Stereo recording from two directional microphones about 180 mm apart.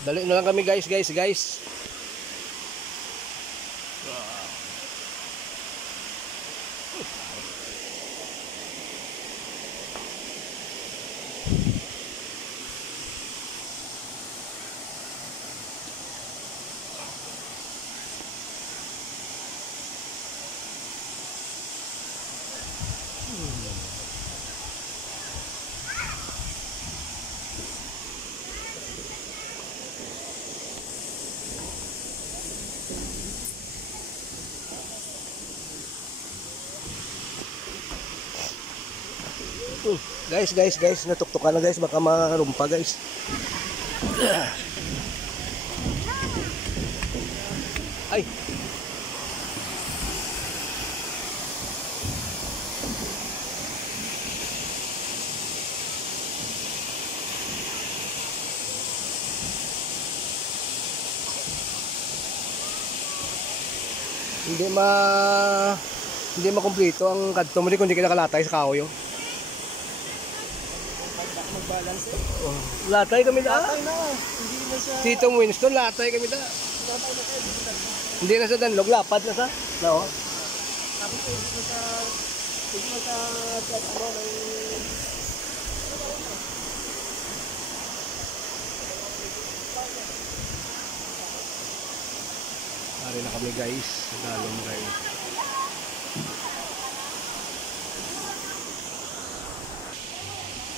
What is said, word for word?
Dali na lang kami guys, guys, guys. Uh, guys, guys, guys, natuktukan na guys, baka marumpa guys. Ay. Hindi ma hindi makumpleto ang kadto mo kung hindi ka nakalatay sa kahoy. Magbalance eh. Oh, latay kami da. Latay na. Hindi na siya. Tito Winston, latay kami da. Latay na kayo. Hindi na sa danlog, lapad na sa. No. Tapos hindi na sa hindi na sa ano ng Ari na kami guys, dalom guys.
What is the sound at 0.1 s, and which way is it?
Speech, centre (ahead or behind).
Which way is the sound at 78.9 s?
20° left (ahead or behind).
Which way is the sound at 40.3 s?
45° left (ahead or behind).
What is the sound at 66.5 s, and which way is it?
Speech, centre (ahead or behind).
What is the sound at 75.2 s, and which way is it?
Mantra, 10° right (ahead or behind).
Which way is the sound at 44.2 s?
25° left (ahead or behind).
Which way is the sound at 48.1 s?
45° left (ahead or behind).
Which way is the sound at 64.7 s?
15° right (ahead or behind).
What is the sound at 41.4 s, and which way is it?
Speech, 10° left (ahead or behind).